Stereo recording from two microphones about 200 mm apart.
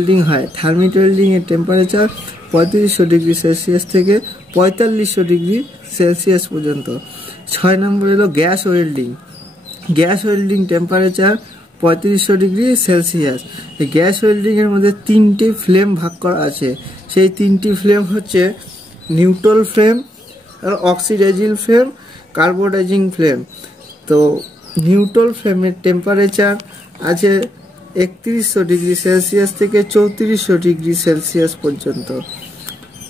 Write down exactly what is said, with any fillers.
Welding হয়। Thermite welding এর temperature পঁয়ত্রিশশো ডিগ্রি সেলসিয়াস থেকে পঁয়তাল্লিশশো ডিগ্রি সেলসিয়াস পর্যন্ত। ছয় নম্বর হলো gas welding. Gas welding temperature পঁয়ত্রিশশো ডিগ্রি সেলসিয়াস। গ্যাস ওয়েল্ডিং এর মধ্যে তিনটি ফ্লেম ভাগ করা আছে। সেই তিনটি ফ্লেম হচ্ছে neutral flame, oxidising flame, কার্বোডাইজিং flame. তো নিউট্রাল ফ্লেমের টেম্পারেচার আছে একত্রিশশো ডিগ্রি সেলসিয়াস থেকে চৌত্রিশশো ডিগ্রি সেলসিয়াস পর্যন্ত।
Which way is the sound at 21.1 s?
20° right (ahead or behind).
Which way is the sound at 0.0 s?
25° right (ahead or behind).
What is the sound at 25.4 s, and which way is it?
Speech, 25° right (ahead or behind).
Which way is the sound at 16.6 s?
25° right (ahead or behind).